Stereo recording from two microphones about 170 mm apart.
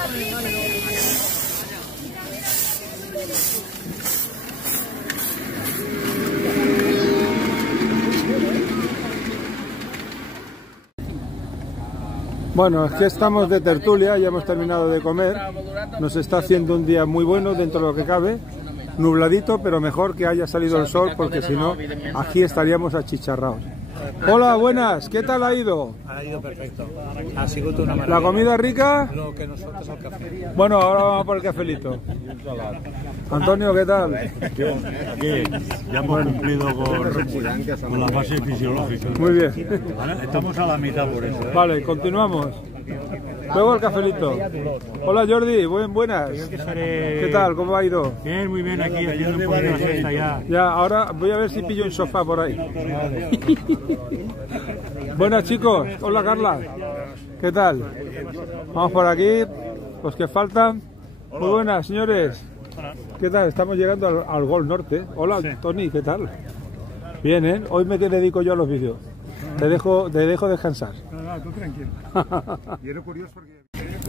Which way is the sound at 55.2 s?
35° left (ahead or behind).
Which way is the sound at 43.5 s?
25° left (ahead or behind).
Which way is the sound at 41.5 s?
40° left (ahead or behind).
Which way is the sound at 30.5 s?
25° left (ahead or behind).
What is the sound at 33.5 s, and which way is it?
Speech, 20° left (ahead or behind).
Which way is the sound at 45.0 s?
30° left (ahead or behind).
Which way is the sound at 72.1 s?
25° left (ahead or behind).